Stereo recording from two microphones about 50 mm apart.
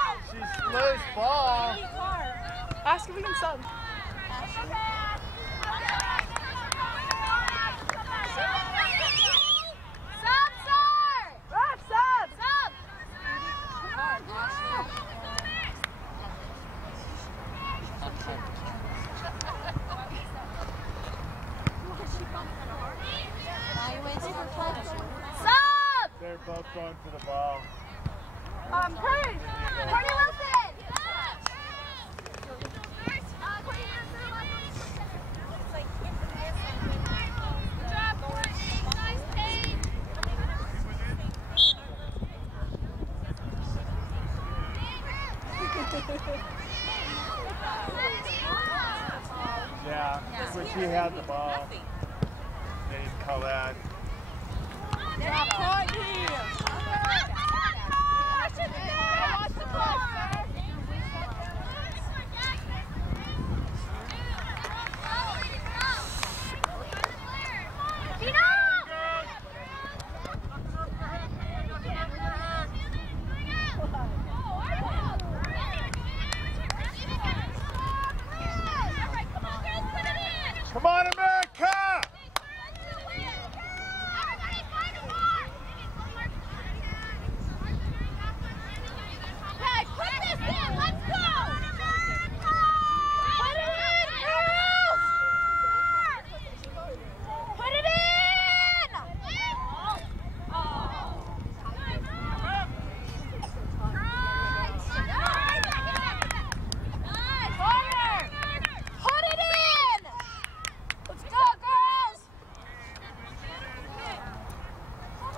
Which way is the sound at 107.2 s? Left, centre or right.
Right.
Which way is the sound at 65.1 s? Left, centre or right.
Left.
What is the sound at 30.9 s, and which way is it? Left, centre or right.
Run, right.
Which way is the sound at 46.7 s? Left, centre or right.
Right.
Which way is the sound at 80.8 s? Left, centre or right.
Centre.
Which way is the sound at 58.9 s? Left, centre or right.
Right.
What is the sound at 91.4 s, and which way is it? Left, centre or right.
Run, centre.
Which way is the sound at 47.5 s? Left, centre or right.
Right.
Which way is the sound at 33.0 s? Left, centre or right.
Centre.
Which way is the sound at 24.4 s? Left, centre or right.
Left.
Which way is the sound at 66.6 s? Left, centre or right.
Centre.